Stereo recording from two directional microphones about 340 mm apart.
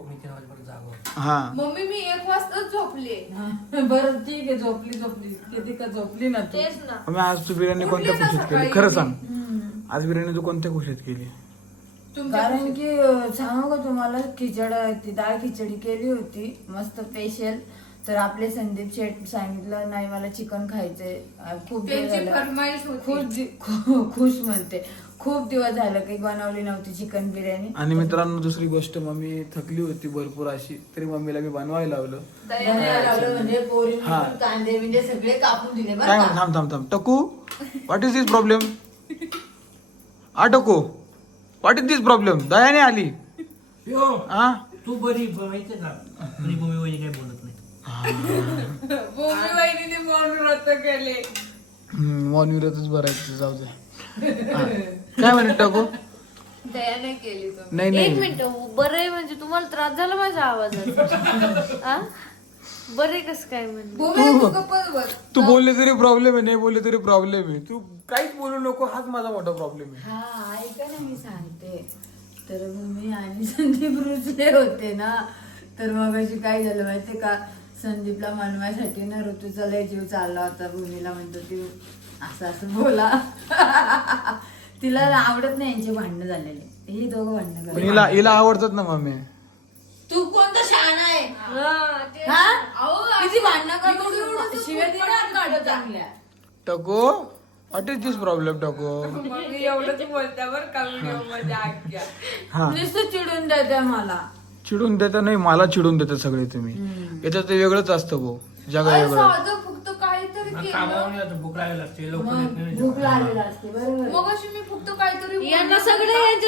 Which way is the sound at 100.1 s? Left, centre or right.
Centre.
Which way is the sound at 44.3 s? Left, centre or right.
Centre.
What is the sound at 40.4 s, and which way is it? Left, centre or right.
Speech, centre.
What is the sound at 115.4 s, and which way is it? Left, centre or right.
A woman's voice, left.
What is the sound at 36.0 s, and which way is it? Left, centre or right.
Speech, centre.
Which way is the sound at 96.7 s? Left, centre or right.
Centre.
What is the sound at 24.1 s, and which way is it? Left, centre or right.
Speech, centre.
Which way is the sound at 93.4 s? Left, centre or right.
Centre.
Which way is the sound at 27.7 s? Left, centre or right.
Centre.